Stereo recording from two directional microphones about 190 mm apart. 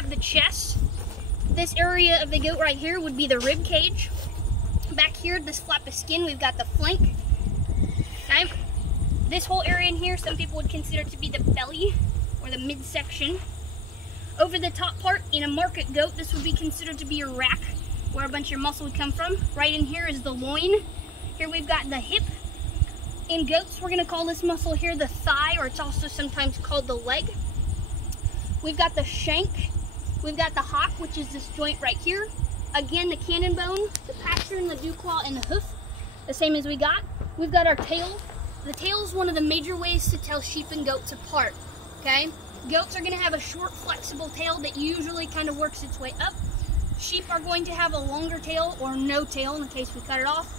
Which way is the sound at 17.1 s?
5° right (ahead or behind).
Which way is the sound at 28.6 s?
15° right (ahead or behind).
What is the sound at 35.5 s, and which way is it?
Speech, 25° right (ahead or behind).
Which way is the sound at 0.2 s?
10° right (ahead or behind).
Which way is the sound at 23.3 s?
10° right (ahead or behind).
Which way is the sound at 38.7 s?
40° right (ahead or behind).